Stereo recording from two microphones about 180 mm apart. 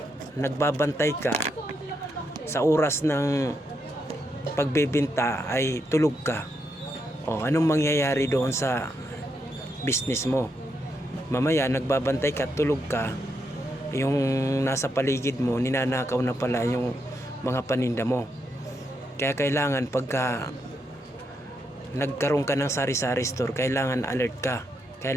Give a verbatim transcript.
nagbabantay ka sa oras ng pagbebenta ay tulog ka, o anong mangyayari doon sa business mo? Mamaya nagbabantay ka, tulog ka, yung nasa paligid mo ninanakaw na pala yung mga paninda mo. Kaya kailangan pagka nagkaroon ka ng sari-sari store, kailangan alert ka.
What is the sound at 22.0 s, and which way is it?
Speech, 15° left (ahead or behind).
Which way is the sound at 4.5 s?
15° left (ahead or behind).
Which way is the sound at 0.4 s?
15° left (ahead or behind).